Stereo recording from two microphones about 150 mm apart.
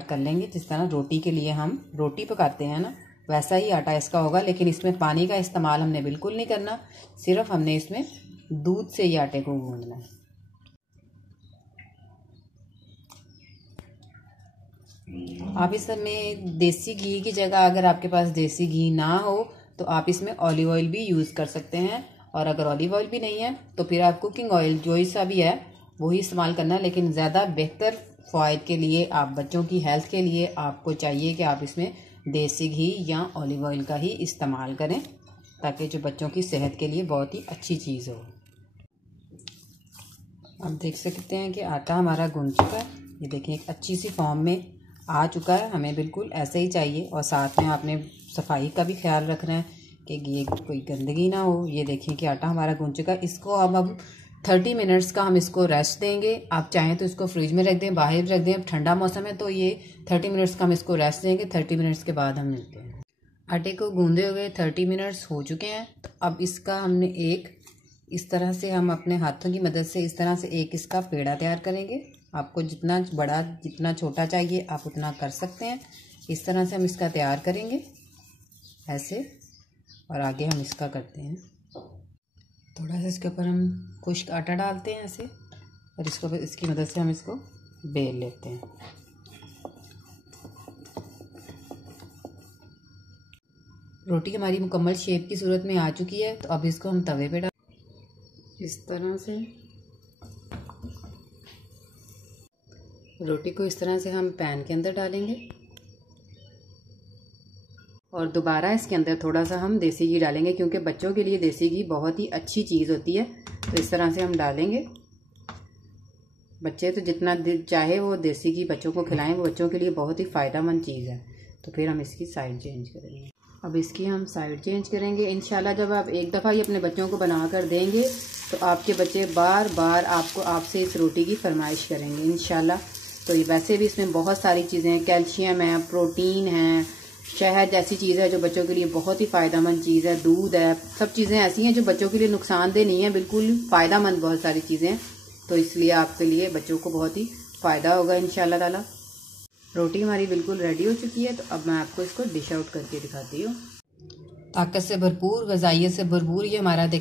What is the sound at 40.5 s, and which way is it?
Speech, 20° left (ahead or behind).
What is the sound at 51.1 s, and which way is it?
A woman's voice, 15° left (ahead or behind).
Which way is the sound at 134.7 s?
20° right (ahead or behind).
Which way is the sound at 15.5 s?
20° left (ahead or behind).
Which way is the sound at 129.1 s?
25° right (ahead or behind).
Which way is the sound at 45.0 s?
15° left (ahead or behind).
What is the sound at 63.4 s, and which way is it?
A woman's voice, 15° left (ahead or behind).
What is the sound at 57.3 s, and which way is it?
Speech, 40° left (ahead or behind).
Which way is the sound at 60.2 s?
20° left (ahead or behind).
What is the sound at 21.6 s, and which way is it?
Speech, 20° left (ahead or behind).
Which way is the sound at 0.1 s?
15° left (ahead or behind).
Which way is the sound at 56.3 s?
10° left (ahead or behind).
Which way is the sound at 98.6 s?
40° left (ahead or behind).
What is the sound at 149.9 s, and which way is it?
Speech, 15° right (ahead or behind).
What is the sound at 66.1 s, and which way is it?
A woman's voice, 20° left (ahead or behind).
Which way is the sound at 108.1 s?
10° right (ahead or behind).